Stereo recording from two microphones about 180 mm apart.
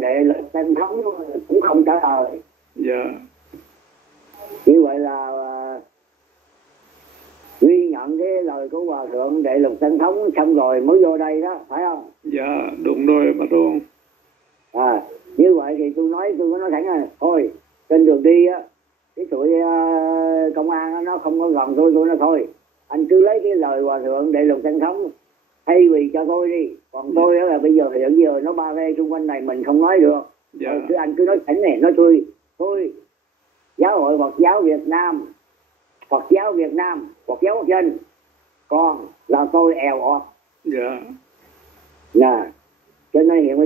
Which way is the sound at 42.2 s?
50° right (ahead or behind).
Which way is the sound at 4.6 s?
50° right (ahead or behind).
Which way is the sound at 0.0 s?
50° right (ahead or behind).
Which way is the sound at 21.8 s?
50° right (ahead or behind).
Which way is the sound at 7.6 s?
50° right (ahead or behind).